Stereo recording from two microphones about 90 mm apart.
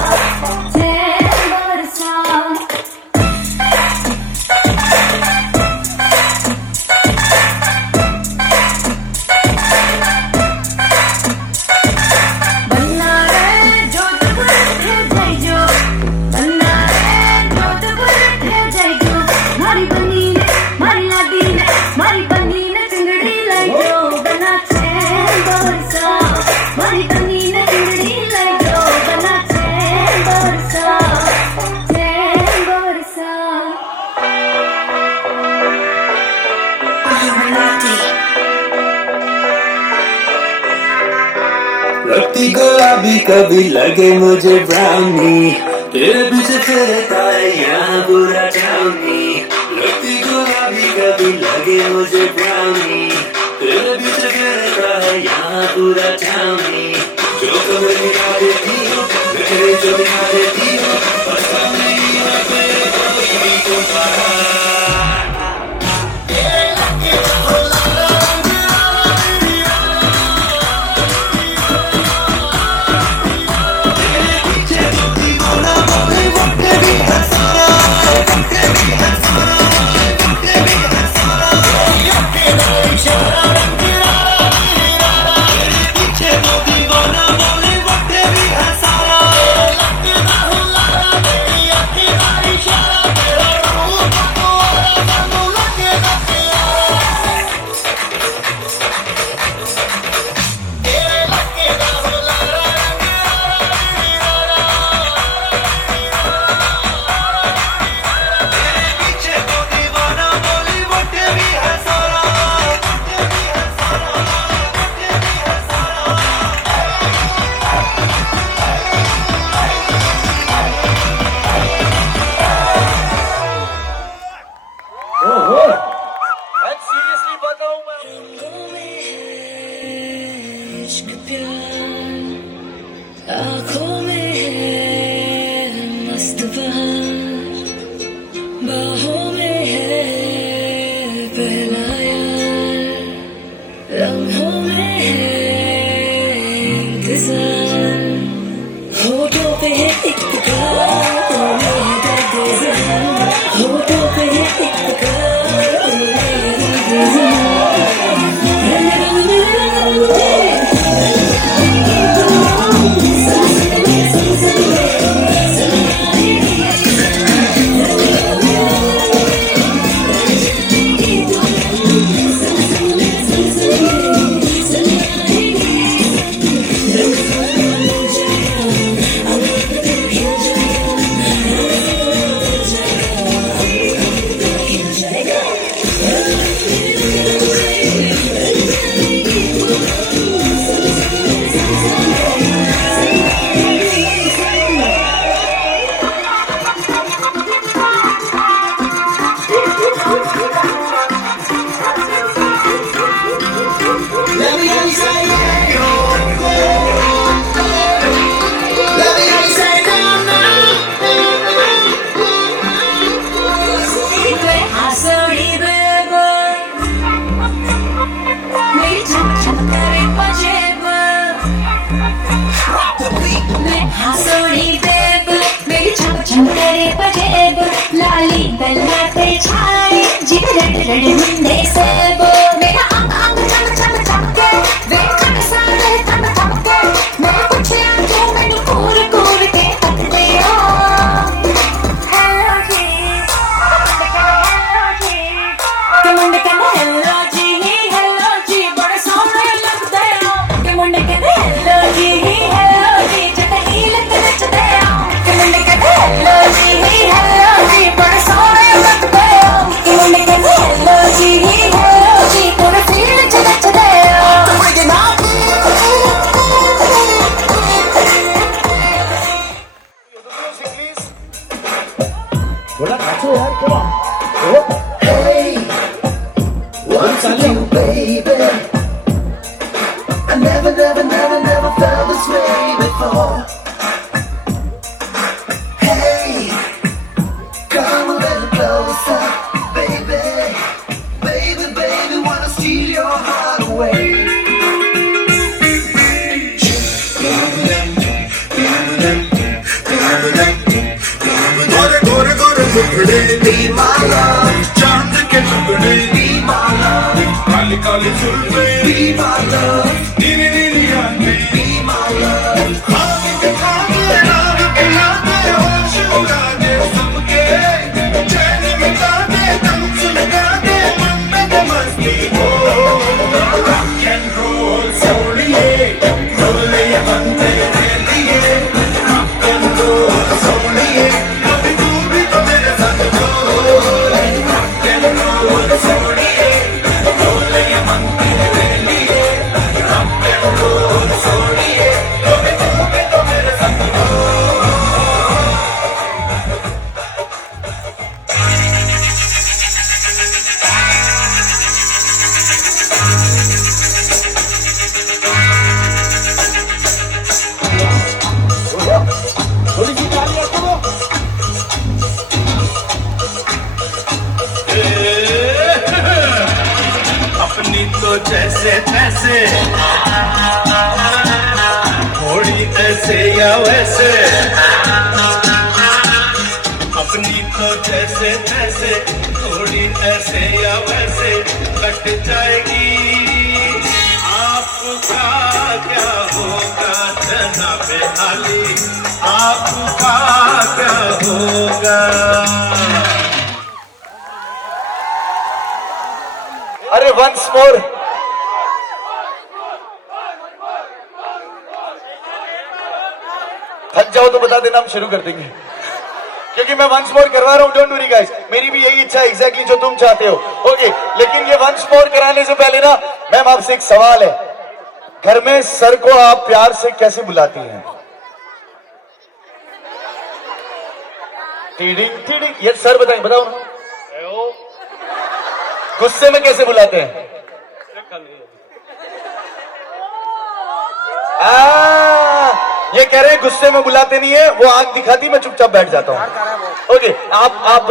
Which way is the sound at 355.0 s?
30° left (ahead or behind).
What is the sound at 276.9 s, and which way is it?
Music, 25° right (ahead or behind).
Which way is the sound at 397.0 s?
25° left (ahead or behind).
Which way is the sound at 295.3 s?
30° right (ahead or behind).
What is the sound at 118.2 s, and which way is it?
Music, 25° right (ahead or behind).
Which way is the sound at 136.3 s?
20° right (ahead or behind).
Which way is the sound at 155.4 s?
25° left (ahead or behind).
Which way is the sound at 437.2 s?
20° right (ahead or behind).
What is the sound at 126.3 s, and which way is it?
Music, 30° left (ahead or behind).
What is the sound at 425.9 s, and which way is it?
A man's voice, 25° left (ahead or behind).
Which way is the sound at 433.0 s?
25° left (ahead or behind).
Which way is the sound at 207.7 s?
35° left (ahead or behind).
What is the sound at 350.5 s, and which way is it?
Music, 25° left (ahead or behind).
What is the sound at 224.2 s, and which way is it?
Music, 35° right (ahead or behind).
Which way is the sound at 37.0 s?
25° right (ahead or behind).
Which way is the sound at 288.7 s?
30° left (ahead or behind).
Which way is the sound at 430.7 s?
30° right (ahead or behind).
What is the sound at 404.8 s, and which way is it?
A man's voice, 25° left (ahead or behind).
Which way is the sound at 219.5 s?
25° right (ahead or behind).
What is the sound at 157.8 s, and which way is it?
Music, 20° right (ahead or behind).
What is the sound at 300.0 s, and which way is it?
Music, 30° right (ahead or behind).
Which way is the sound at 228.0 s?
25° left (ahead or behind).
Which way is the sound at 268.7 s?
40° right (ahead or behind).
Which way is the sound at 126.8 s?
25° left (ahead or behind).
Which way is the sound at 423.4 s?
30° right (ahead or behind).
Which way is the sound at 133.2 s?
25° right (ahead or behind).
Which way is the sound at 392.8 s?
30° right (ahead or behind).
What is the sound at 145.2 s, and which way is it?
Music, 30° right (ahead or behind).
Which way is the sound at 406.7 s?
25° left (ahead or behind).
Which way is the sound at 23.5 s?
25° right (ahead or behind).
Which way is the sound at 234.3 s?
35° left (ahead or behind).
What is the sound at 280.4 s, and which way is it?
Music, 30° right (ahead or behind).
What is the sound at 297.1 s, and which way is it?
Music, 25° left (ahead or behind).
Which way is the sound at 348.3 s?
25° left (ahead or behind).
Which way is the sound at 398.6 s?
30° right (ahead or behind).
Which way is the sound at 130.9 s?
25° right (ahead or behind).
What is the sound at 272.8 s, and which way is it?
Music, 20° right (ahead or behind).